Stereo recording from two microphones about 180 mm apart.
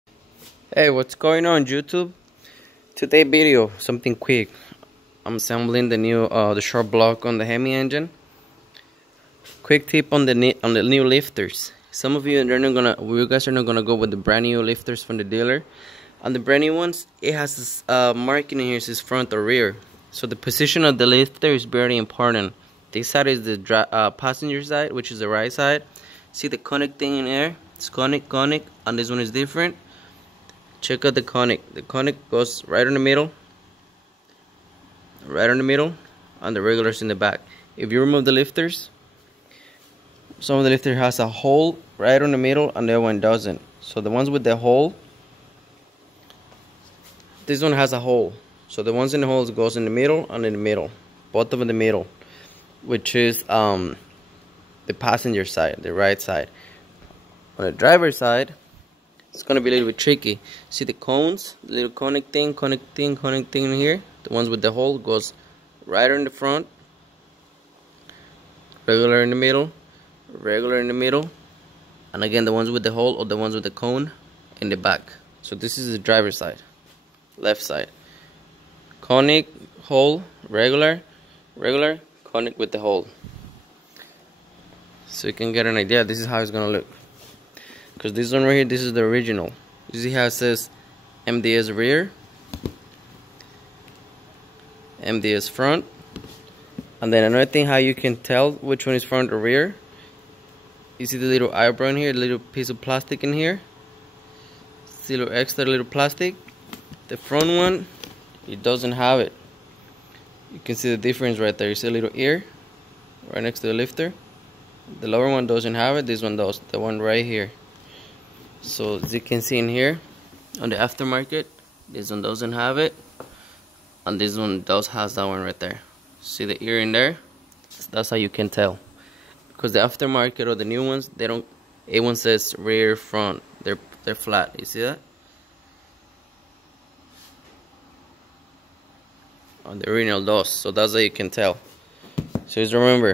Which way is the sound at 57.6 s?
20° left (ahead or behind).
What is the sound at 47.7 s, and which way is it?
Speech, 5° right (ahead or behind).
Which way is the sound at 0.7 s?
15° right (ahead or behind).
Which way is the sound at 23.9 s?
10° right (ahead or behind).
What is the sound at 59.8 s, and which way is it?
Speech, 20° right (ahead or behind).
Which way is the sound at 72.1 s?
10° right (ahead or behind).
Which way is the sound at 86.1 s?
15° left (ahead or behind).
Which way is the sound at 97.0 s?
10° left (ahead or behind).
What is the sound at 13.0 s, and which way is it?
Speech, 20° right (ahead or behind).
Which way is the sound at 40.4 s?
Centre (ahead or behind).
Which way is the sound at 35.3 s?
5° right (ahead or behind).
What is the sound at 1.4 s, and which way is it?
Speech, 10° left (ahead or behind).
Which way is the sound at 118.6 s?
5° left (ahead or behind).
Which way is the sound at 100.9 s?
5° left (ahead or behind).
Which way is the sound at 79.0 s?
5° right (ahead or behind).